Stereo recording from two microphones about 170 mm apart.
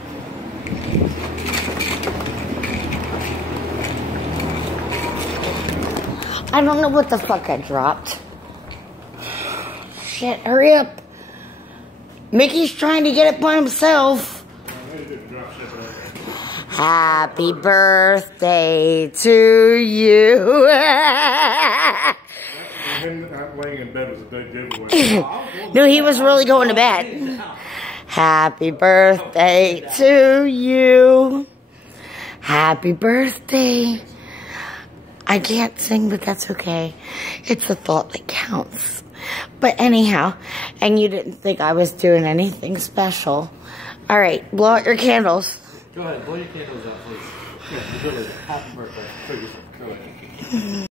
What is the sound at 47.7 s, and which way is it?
A woman's voice, 5° right (ahead or behind).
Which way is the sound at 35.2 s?
Centre (ahead or behind).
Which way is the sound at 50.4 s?
15° left (ahead or behind).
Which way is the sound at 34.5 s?
Centre (ahead or behind).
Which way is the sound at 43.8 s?
5° left (ahead or behind).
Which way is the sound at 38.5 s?
15° right (ahead or behind).